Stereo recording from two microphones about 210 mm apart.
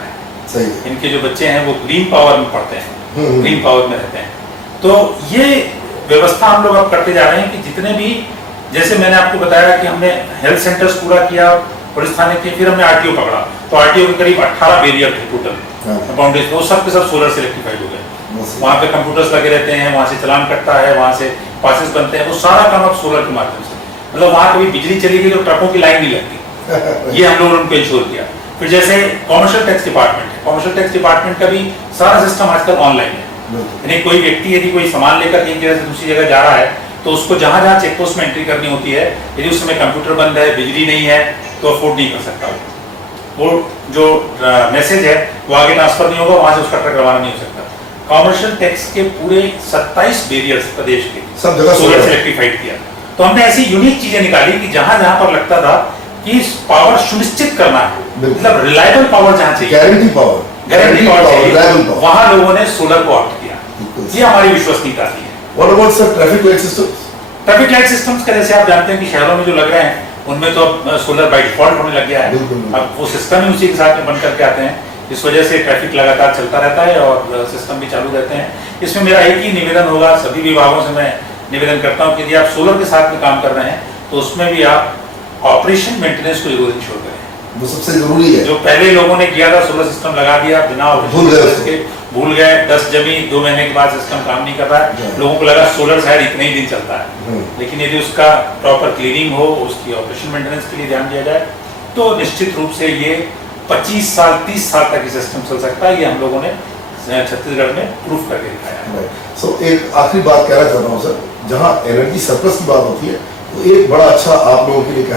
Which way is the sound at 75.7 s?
15° left (ahead or behind).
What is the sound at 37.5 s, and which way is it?
A man's voice, 15° left (ahead or behind).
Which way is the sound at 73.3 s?
15° left (ahead or behind).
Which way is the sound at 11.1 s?
15° left (ahead or behind).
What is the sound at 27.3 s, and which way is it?
A man's voice, 15° left (ahead or behind).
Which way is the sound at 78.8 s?
5° left (ahead or behind).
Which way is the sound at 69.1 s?
5° left (ahead or behind).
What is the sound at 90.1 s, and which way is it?
Speech, 5° left (ahead or behind).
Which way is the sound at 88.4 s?
5° left (ahead or behind).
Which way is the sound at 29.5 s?
5° left (ahead or behind).